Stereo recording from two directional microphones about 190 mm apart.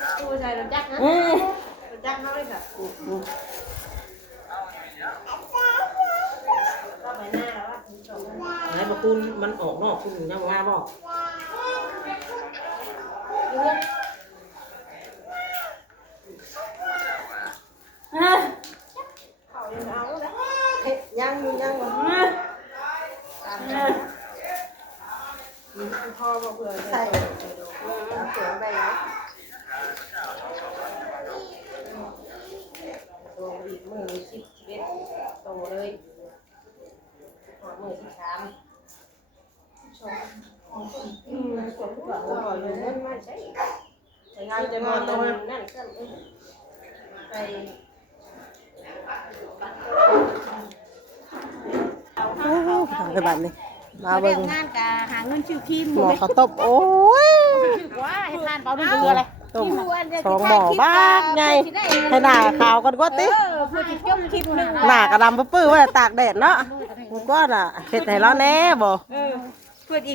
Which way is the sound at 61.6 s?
25° left (ahead or behind).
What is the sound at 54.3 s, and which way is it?
Speech, 50° left (ahead or behind).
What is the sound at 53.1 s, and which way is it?
Speech, 10° right (ahead or behind).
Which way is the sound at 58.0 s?
Centre (ahead or behind).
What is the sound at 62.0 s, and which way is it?
Speech, centre (ahead or behind).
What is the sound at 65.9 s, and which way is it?
Speech, 15° right (ahead or behind).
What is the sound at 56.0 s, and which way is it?
Speech, 25° right (ahead or behind).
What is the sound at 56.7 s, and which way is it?
Cat, 10° right (ahead or behind).